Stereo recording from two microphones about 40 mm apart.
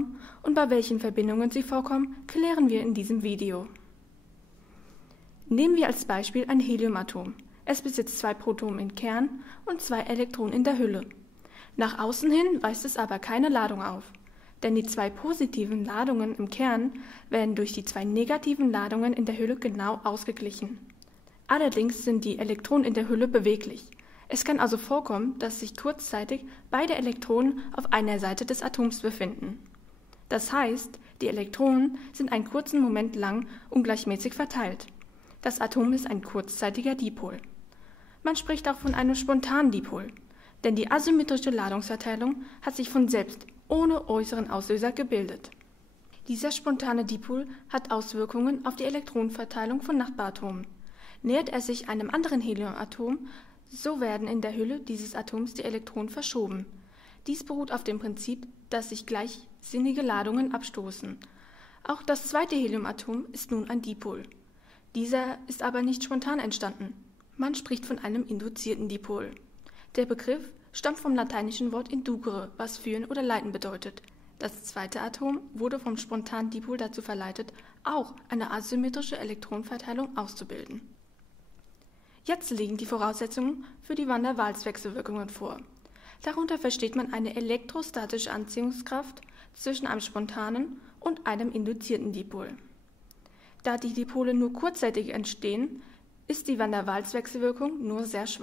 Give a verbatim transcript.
und bei welchen Verbindungen sie vorkommen, klären wir in diesem Video. Nehmen wir als Beispiel ein Heliumatom. Es besitzt zwei Protonen im Kern und zwei Elektronen in der Hülle. Nach außen hin weist es aber keine Ladung auf, denn die zwei positiven Ladungen im Kern werden durch die zwei negativen Ladungen in der Hülle genau ausgeglichen. Allerdings sind die Elektronen in der Hülle beweglich. Es kann also vorkommen, dass sich kurzzeitig beide Elektronen auf einer Seite des Atoms befinden. Das heißt, die Elektronen sind einen kurzen Moment lang ungleichmäßig verteilt. Das Atom ist ein kurzzeitiger Dipol. Man spricht auch von einem spontanen Dipol, denn die asymmetrische Ladungsverteilung hat sich von selbst ohne äußeren Auslöser gebildet. Dieser spontane Dipol hat Auswirkungen auf die Elektronenverteilung von Nachbaratomen. Nähert er sich einem anderen Heliumatom, so werden in der Hülle dieses Atoms die Elektronen verschoben. Dies beruht auf dem Prinzip, dass sich gleichsinnige Ladungen abstoßen. Auch das zweite Heliumatom ist nun ein Dipol. Dieser ist aber nicht spontan entstanden. Man spricht von einem induzierten Dipol. Der Begriff stammt vom lateinischen Wort inducere, was führen oder leiten bedeutet. Das zweite Atom wurde vom spontanen Dipol dazu verleitet, auch eine asymmetrische Elektronenverteilung auszubilden. Jetzt liegen die Voraussetzungen für die Van der Waals-Wechselwirkungen vor. Darunter versteht man eine elektrostatische Anziehungskraft zwischen einem spontanen und einem induzierten Dipol. Da die Dipole nur kurzzeitig entstehen, ist die Van der Waals-Wechselwirkung nur sehr schwach.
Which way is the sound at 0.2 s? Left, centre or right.
Left.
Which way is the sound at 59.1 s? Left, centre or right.
Left.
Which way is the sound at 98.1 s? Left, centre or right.
Left.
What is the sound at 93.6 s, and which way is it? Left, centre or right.
A woman's voice, left.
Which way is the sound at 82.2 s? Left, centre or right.
Centre.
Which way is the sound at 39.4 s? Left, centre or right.
Left.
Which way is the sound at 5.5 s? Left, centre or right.
Left.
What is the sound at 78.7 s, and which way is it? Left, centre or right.
Speech, centre.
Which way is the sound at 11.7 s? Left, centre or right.
Centre.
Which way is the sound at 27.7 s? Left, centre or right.
Left.